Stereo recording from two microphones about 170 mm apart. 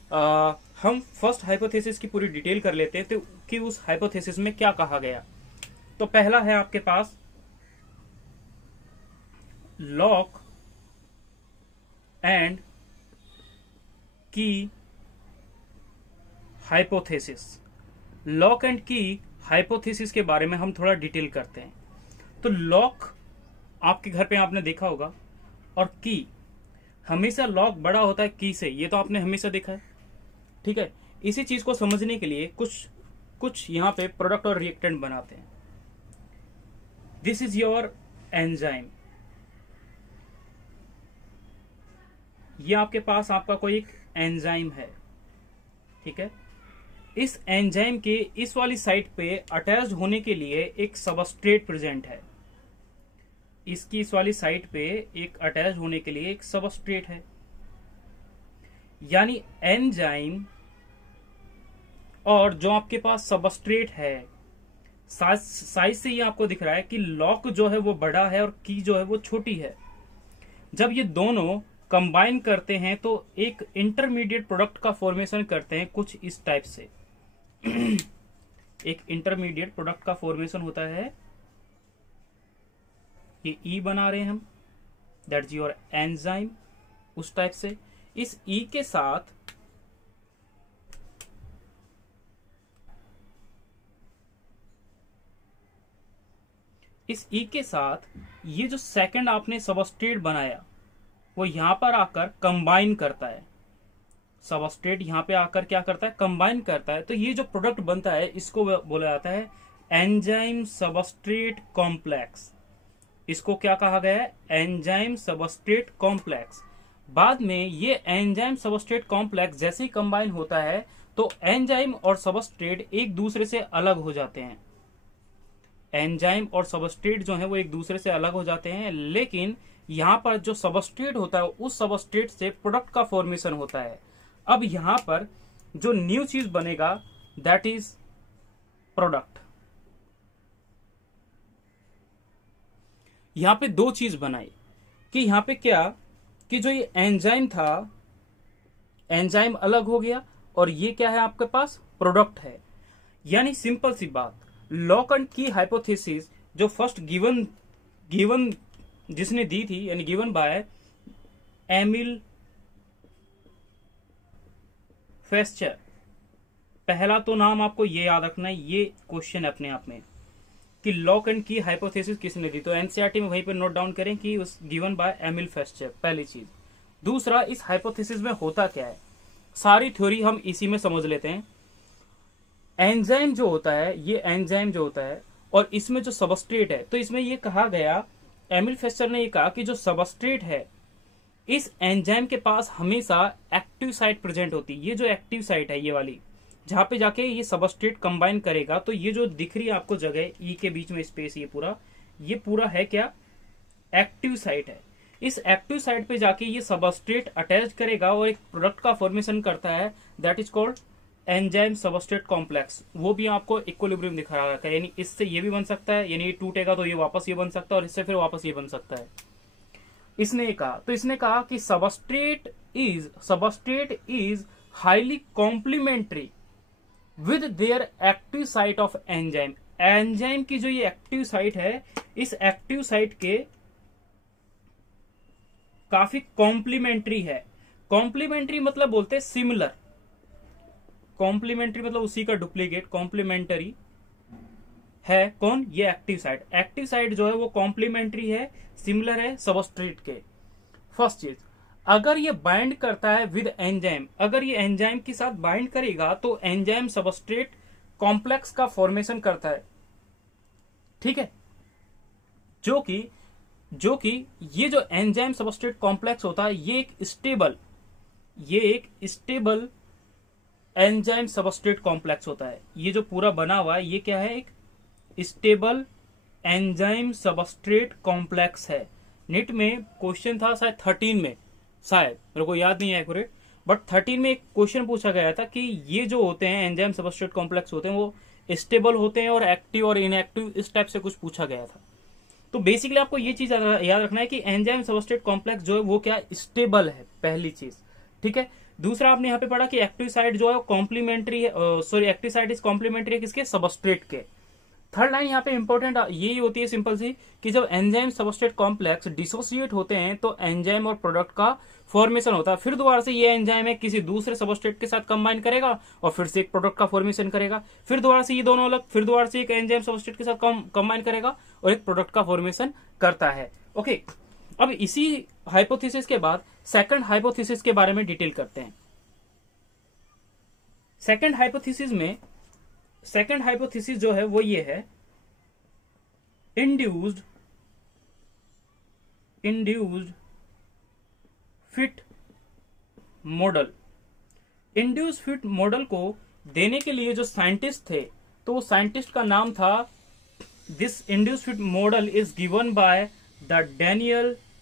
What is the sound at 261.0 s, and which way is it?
Speech, 25° left (ahead or behind).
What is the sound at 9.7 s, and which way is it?
Speech, 65° left (ahead or behind).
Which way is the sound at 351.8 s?
45° left (ahead or behind).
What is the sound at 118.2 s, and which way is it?
Speech, 40° left (ahead or behind).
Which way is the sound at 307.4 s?
35° left (ahead or behind).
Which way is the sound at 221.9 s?
35° left (ahead or behind).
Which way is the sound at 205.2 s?
45° left (ahead or behind).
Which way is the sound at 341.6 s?
60° left (ahead or behind).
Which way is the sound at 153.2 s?
50° left (ahead or behind).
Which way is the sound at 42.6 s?
60° left (ahead or behind).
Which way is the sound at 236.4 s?
55° left (ahead or behind).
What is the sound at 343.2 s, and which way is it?
Speech, 65° left (ahead or behind).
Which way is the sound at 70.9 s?
40° left (ahead or behind).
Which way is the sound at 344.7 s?
65° left (ahead or behind).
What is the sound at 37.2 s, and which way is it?
Speech, 65° left (ahead or behind).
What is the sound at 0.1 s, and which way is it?
Speech, 30° left (ahead or behind).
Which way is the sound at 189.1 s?
35° left (ahead or behind).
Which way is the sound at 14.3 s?
55° left (ahead or behind).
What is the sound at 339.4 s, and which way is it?
Speech, 65° left (ahead or behind).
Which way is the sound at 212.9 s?
35° left (ahead or behind).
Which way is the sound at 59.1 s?
60° left (ahead or behind).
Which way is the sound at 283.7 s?
35° left (ahead or behind).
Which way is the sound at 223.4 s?
20° left (ahead or behind).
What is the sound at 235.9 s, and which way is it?
Speech, 50° left (ahead or behind).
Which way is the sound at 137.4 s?
30° left (ahead or behind).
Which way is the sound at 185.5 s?
35° left (ahead or behind).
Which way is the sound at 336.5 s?
65° left (ahead or behind).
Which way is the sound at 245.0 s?
40° left (ahead or behind).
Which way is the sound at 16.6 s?
60° left (ahead or behind).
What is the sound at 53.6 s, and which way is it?
Speech, 60° left (ahead or behind).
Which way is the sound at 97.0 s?
40° left (ahead or behind).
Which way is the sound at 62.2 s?
45° left (ahead or behind).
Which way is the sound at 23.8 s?
55° left (ahead or behind).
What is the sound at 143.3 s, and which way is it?
Speech, 40° left (ahead or behind).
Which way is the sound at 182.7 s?
25° left (ahead or behind).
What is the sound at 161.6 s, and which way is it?
Speech, 50° left (ahead or behind).